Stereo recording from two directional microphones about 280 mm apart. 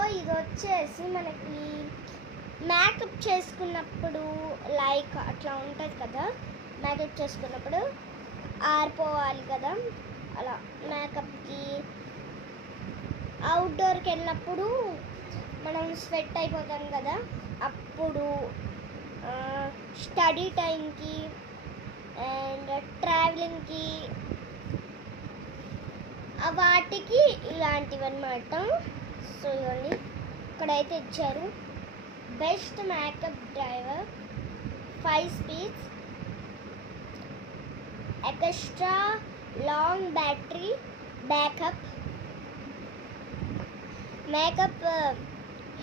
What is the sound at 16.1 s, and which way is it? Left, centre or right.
A child's voice, centre.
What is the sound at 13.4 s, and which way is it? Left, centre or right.
A child's voice, centre.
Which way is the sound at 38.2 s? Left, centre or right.
Centre.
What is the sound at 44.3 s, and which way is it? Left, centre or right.
A child's voice, centre.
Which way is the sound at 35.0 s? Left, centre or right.
Centre.